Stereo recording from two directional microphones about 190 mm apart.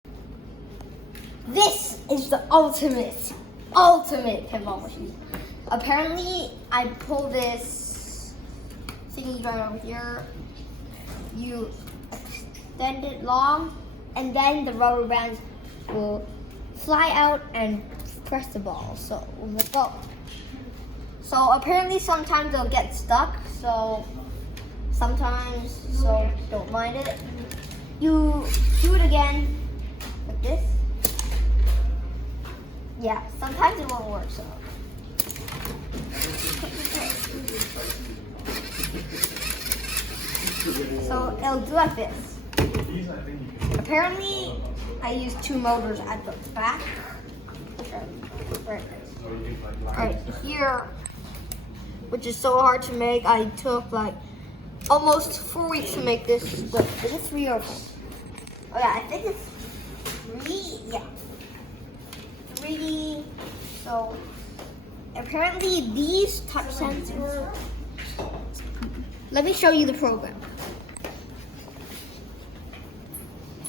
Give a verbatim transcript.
This is the ultimate, ultimate pinball machine. Apparently, I pull this thingy right over here. You extend it long, and then the rubber bands will fly out and press the ball. So let's go. So apparently, sometimes they'll get stuck. So sometimes, so don't mind it. You do it again like this. Yeah, sometimes it won't work. So. So it'll do like this. Apparently, I use two motors at the back. Right, right here, which is so hard to make. I took like almost four weeks to make this. Wait, is it three or four? Oh yeah, I think it's three. Yeah, three. So apparently, these touch sensors. Let me show you the program.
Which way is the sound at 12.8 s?
25° left (ahead or behind).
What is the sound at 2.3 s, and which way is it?
A woman's voice, 15° left (ahead or behind).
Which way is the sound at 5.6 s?
25° left (ahead or behind).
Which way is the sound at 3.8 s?
20° left (ahead or behind).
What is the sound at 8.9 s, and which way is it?
A child's voice, 25° left (ahead or behind).